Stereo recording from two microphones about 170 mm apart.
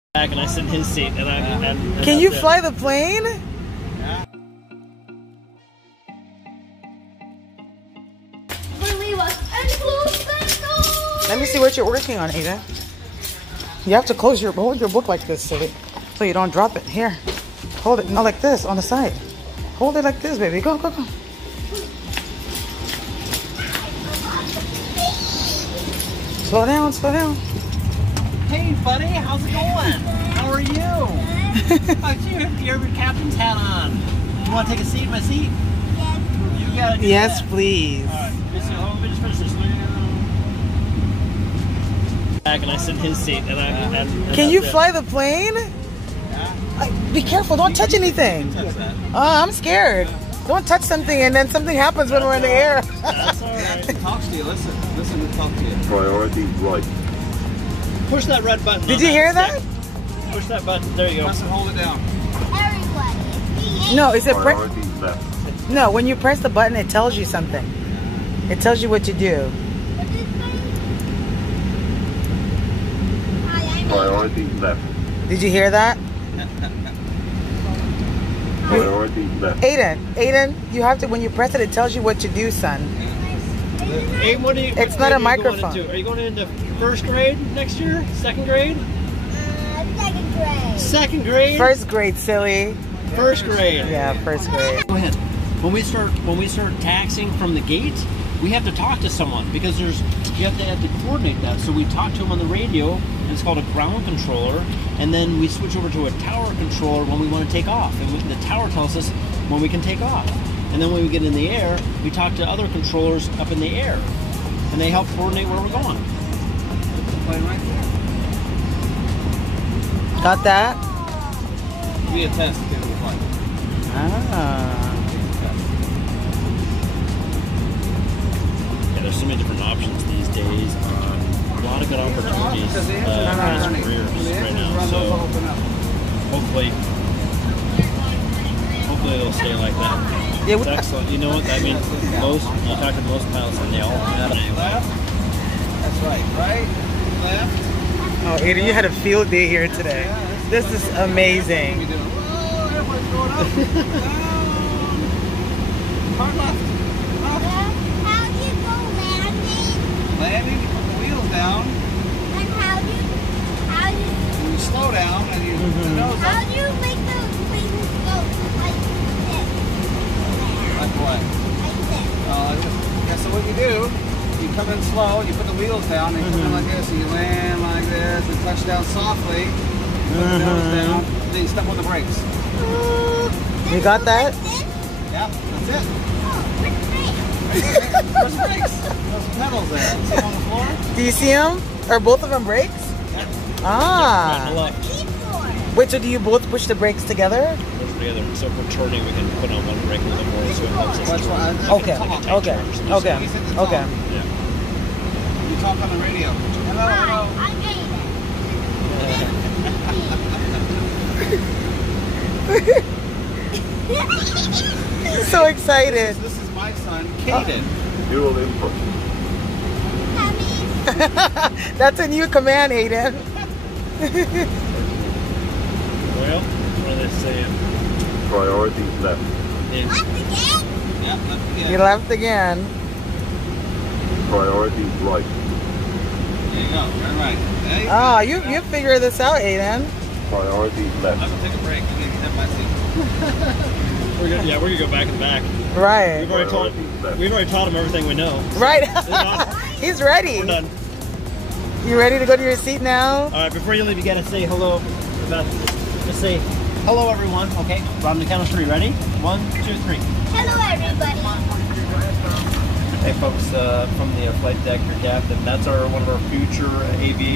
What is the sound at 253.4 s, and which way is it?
Speech, 55° left (ahead or behind).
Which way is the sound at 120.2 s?
Centre (ahead or behind).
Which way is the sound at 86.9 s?
55° left (ahead or behind).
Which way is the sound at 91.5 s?
10° right (ahead or behind).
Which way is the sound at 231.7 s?
Centre (ahead or behind).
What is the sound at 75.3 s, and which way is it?
Speech, centre (ahead or behind).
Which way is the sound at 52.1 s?
10° left (ahead or behind).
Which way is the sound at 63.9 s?
10° right (ahead or behind).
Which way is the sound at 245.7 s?
15° right (ahead or behind).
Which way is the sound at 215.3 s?
5° right (ahead or behind).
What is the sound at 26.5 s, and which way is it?
Speech, 5° right (ahead or behind).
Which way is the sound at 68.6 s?
5° right (ahead or behind).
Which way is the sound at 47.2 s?
30° right (ahead or behind).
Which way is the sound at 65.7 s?
10° right (ahead or behind).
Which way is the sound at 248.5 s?
Centre (ahead or behind).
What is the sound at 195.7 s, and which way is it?
Speech, 5° left (ahead or behind).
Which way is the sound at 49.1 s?
Centre (ahead or behind).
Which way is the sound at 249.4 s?
10° right (ahead or behind).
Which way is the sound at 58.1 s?
50° left (ahead or behind).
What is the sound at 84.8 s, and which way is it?
Speech, 5° right (ahead or behind).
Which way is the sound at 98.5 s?
50° left (ahead or behind).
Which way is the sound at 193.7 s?
Centre (ahead or behind).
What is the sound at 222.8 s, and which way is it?
Speech, 10° right (ahead or behind).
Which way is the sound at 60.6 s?
35° left (ahead or behind).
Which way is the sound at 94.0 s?
5° right (ahead or behind).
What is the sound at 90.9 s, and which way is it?
Speech, 45° left (ahead or behind).